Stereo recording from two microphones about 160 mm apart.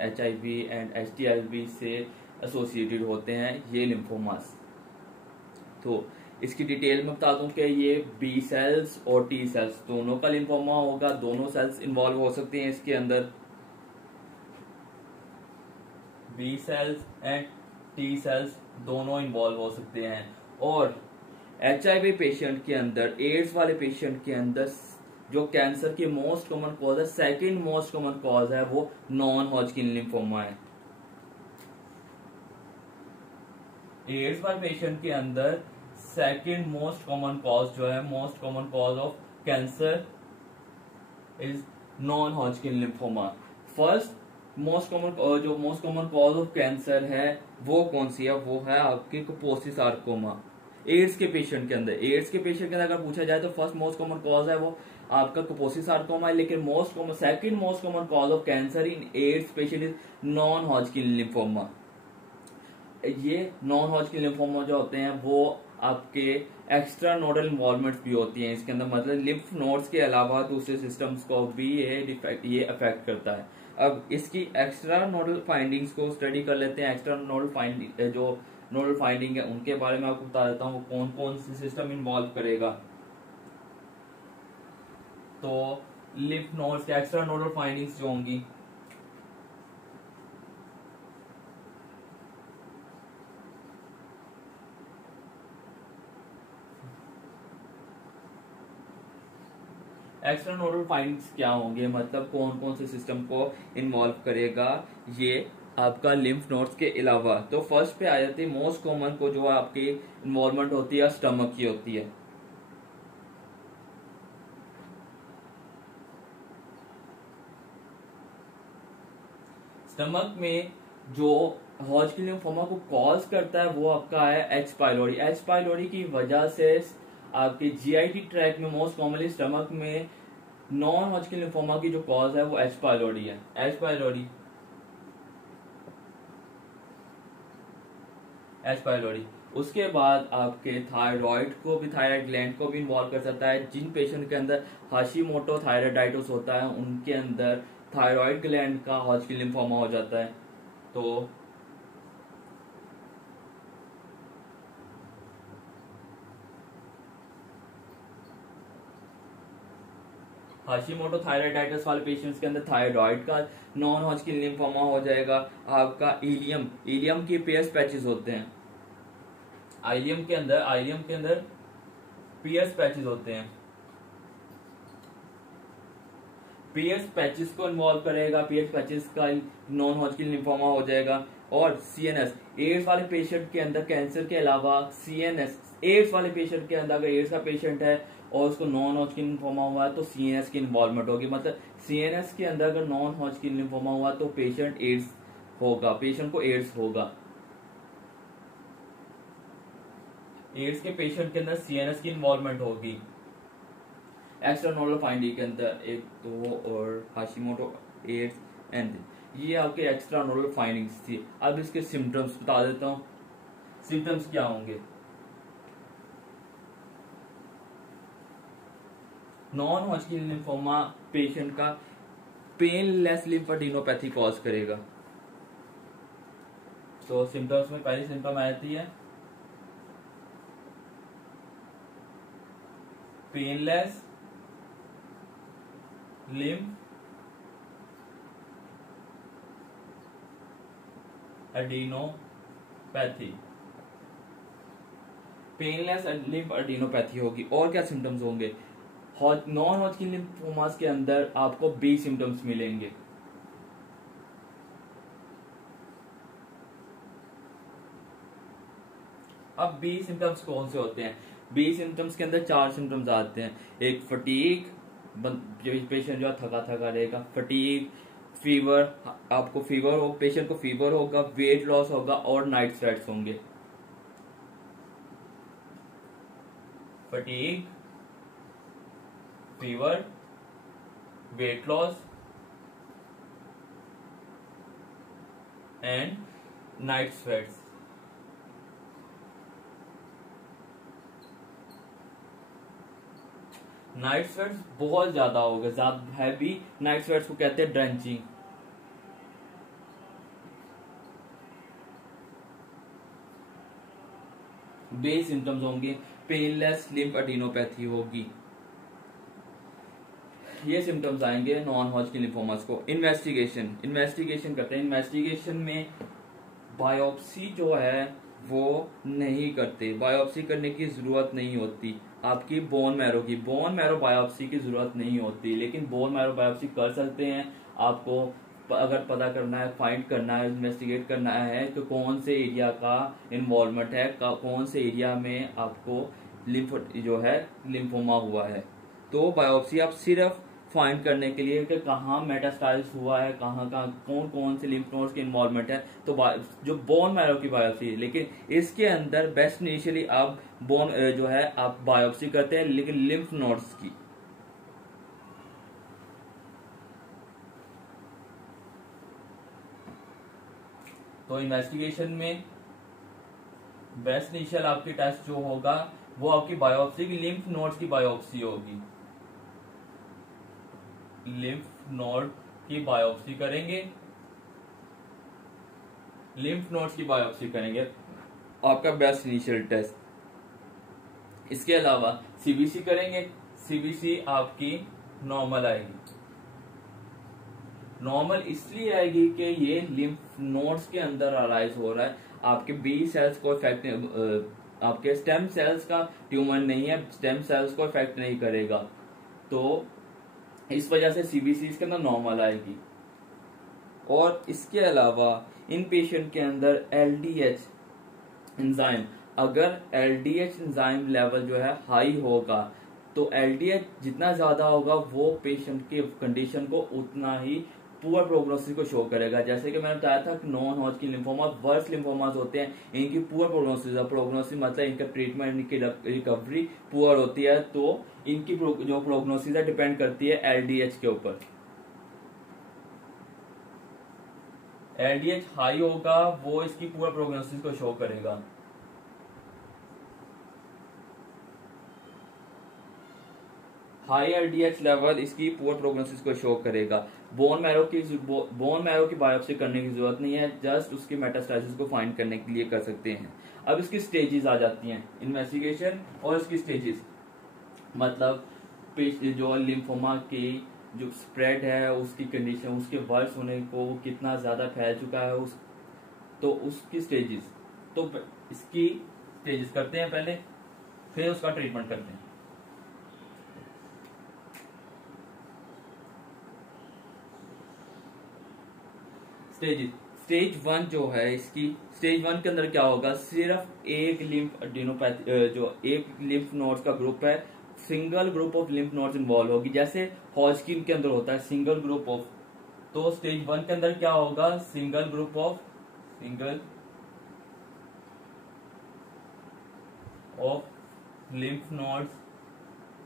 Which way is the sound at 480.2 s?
65° right (ahead or behind).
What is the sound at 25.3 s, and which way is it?
Speech, 65° right (ahead or behind).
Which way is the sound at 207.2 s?
80° right.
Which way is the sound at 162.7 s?
65° right (ahead or behind).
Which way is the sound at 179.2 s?
70° right (ahead or behind).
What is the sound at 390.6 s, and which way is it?
Speech, 75° right (ahead or behind).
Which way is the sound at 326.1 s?
50° right (ahead or behind).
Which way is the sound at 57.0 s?
55° right (ahead or behind).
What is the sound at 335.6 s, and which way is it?
Speech, 65° right (ahead or behind).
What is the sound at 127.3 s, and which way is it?
Speech, 60° right (ahead or behind).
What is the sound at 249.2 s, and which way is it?
Speech, 65° right (ahead or behind).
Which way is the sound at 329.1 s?
65° right (ahead or behind).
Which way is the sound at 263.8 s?
65° right (ahead or behind).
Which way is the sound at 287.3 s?
20° right (ahead or behind).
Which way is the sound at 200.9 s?
15° right (ahead or behind).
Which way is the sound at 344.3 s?
60° right (ahead or behind).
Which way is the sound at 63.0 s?
60° right (ahead or behind).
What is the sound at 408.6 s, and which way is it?
A man's voice, 60° right (ahead or behind).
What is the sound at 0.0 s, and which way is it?
Speech, 70° right (ahead or behind).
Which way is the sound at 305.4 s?
55° right (ahead or behind).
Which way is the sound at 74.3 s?
80° right.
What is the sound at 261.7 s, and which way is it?
Speech, 60° right (ahead or behind).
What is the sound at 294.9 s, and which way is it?
Speech, 45° right (ahead or behind).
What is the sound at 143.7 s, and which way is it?
Speech, 90° right.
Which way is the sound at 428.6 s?
50° right (ahead or behind).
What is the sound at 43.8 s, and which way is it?
Speech, 65° right (ahead or behind).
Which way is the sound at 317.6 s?
70° right (ahead or behind).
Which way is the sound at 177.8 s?
55° right (ahead or behind).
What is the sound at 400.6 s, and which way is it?
A man's voice, 60° right (ahead or behind).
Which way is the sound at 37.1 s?
15° right (ahead or behind).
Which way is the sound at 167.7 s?
90° right.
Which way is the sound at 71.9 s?
65° right (ahead or behind).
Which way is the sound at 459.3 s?
60° right (ahead or behind).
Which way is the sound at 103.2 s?
85° right.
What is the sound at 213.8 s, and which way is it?
Speech, 15° right (ahead or behind).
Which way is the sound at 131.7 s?
60° right (ahead or behind).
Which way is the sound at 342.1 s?
50° right (ahead or behind).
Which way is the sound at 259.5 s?
15° right (ahead or behind).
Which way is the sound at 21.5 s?
65° right (ahead or behind).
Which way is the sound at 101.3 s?
50° right (ahead or behind).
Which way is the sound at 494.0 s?
15° right (ahead or behind).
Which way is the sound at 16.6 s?
15° right (ahead or behind).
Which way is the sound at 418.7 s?
70° right (ahead or behind).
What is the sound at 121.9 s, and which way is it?
Speech, 65° right (ahead or behind).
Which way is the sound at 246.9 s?
70° right (ahead or behind).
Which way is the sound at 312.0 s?
90° right.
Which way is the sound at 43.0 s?
45° right (ahead or behind).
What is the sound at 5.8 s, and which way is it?
Speech, 85° right.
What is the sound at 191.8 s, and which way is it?
Speech, 65° right (ahead or behind).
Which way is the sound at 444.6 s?
55° right (ahead or behind).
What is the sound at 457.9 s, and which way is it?
Speech, 55° right (ahead or behind).